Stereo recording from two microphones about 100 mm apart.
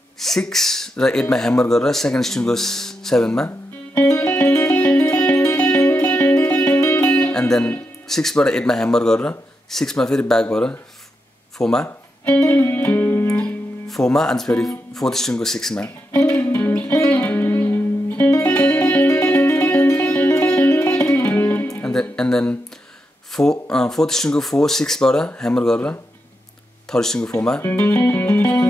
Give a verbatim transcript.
six र एटमा hammer गरेर second स्ट्रिङको सेभेनमा and then सिक्सबाट एटमा hammer गरेर सिक्समा फेरि ब्याक भएर फोरमा फोरमा अनि फेरि fourth स्ट्रिङको सिक्समा and then and then four fourth स्ट्रिङको four सिक्सबाट hammer गरेर थर्ड स्ट्रिङको फोरमा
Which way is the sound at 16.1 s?
25° left (ahead or behind).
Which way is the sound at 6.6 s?
30° left (ahead or behind).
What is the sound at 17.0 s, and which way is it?
Music, 30° left (ahead or behind).